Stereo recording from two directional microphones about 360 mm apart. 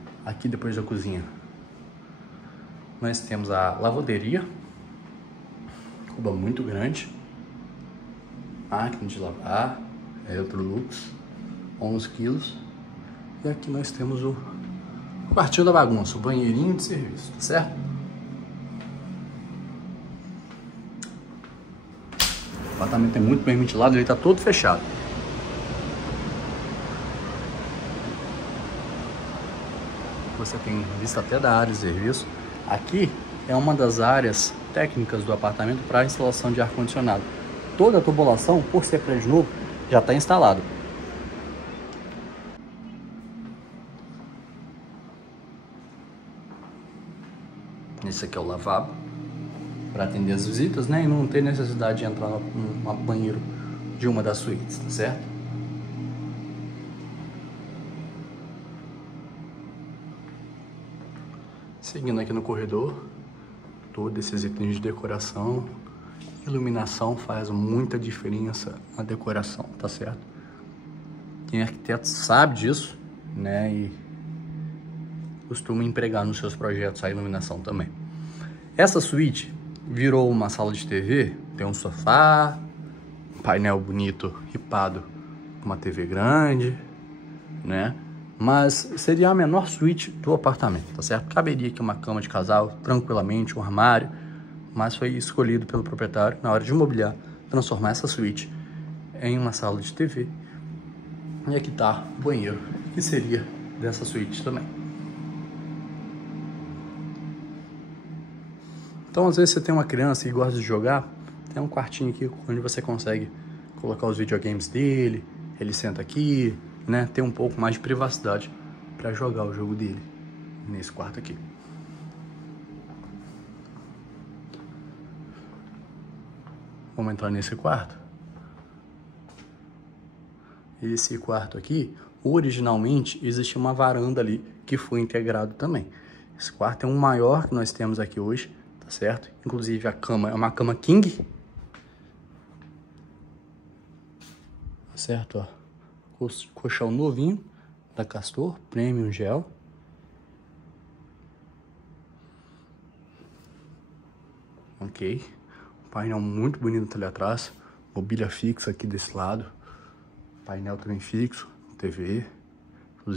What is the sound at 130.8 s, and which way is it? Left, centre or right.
Speech, centre.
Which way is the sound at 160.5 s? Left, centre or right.
Centre.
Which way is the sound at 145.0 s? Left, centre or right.
Centre.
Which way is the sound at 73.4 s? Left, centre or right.
Centre.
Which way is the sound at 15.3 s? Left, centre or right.
Centre.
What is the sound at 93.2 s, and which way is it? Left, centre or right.
Speech, centre.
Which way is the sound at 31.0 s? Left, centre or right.
Centre.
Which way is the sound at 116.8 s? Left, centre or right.
Centre.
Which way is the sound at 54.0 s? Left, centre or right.
Centre.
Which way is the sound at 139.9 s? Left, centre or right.
Centre.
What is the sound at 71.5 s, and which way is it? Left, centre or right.
Speech, centre.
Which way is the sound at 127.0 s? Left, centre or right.
Centre.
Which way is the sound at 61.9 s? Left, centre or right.
Centre.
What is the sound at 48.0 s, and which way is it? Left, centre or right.
Speech, centre.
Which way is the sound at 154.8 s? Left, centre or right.
Centre.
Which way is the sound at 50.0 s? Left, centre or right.
Centre.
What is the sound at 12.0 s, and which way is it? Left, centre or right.
Speech, centre.